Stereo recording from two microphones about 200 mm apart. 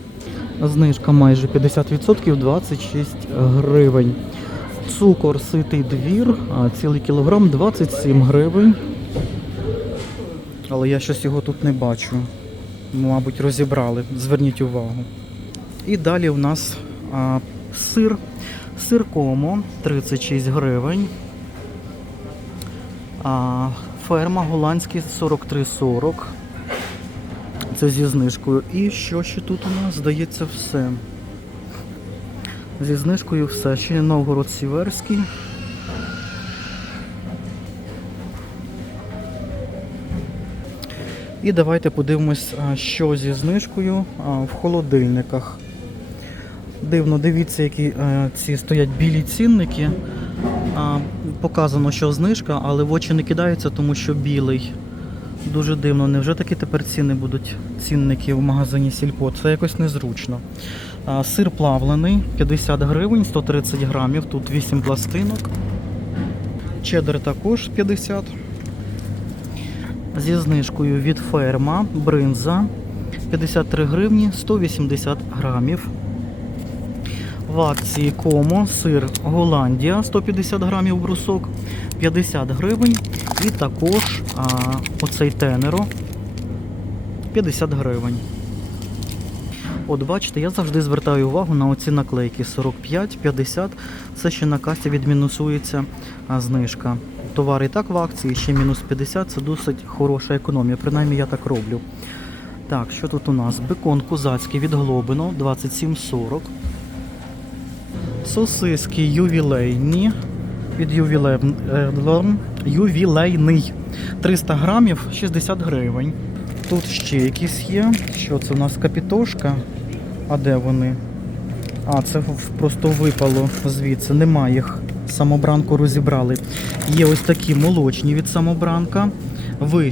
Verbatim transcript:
Знижка майже п'ятдесят відсотків, двадцять шість гривень. Цукор ситий двір, цілий кілограм, двадцять сім гривень. Але я щось його тут не бачу. Мабуть, розібрали, зверніть увагу. І далі у нас а, сир. Сир Комо, тридцять шість гривень. А, ферма голландський, сорок три сорок. Це зі знижкою. І що ще тут у нас? Здається, все. Зі знижкою все. Ще Новгород Сіверський. І давайте подивимось, що зі знижкою в холодильниках. Дивно, дивіться, які ці стоять білі цінники. Показано, що знижка, але в очі не кидається, тому що білий. Дуже дивно. Невже такі тепер ціни будуть, цінники в магазині Сільпо? Це якось незручно. Сир плавлений, п'ятдесят гривень, сто тридцять грамів, тут вісім пластинок. Чеддер також п'ятдесят. Зі знижкою від ферма, бринза, п'ятдесят три гривні, сто вісімдесят грамів. В акції Комо, сир Голландія, сто п'ятдесят грамів брусок, п'ятдесят гривень. І також а, оцей Тенеро, п'ятдесят гривень. От бачите, я завжди звертаю увагу на оці наклейки сорок п'ять, п'ятдесят. Це ще на касі відмінусується а, знижка. Товар і так в акції, ще мінус п'ятдесят, це досить хороша економія, принаймні я так роблю. Так, що тут у нас? Бекон козацький від Глобино, двадцять сім сорок. Сосиски ювілейні, від ювілей... ювілейний, триста грамів, шістдесят гривень. Тут ще якісь є. Що це у нас? Капітошка? А де вони? А, це просто випало звідси, немає їх. Самобранку розібрали. Є ось такі молочні від Самобранка.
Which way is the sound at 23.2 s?
5° left (ahead or behind).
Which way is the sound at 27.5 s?
10° left (ahead or behind).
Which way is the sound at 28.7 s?
15° right (ahead or behind).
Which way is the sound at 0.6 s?
5° left (ahead or behind).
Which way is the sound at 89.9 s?
10° left (ahead or behind).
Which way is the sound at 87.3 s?
5° left (ahead or behind).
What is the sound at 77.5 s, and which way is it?
Speech, 5° left (ahead or behind).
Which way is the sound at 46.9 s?
15° left (ahead or behind).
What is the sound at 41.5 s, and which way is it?
A man's voice, centre (ahead or behind).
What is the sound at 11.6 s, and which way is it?
Speech, 15° left (ahead or behind).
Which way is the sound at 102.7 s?
10° left (ahead or behind).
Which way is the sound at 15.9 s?
5° left (ahead or behind).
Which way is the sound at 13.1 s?
Centre (ahead or behind).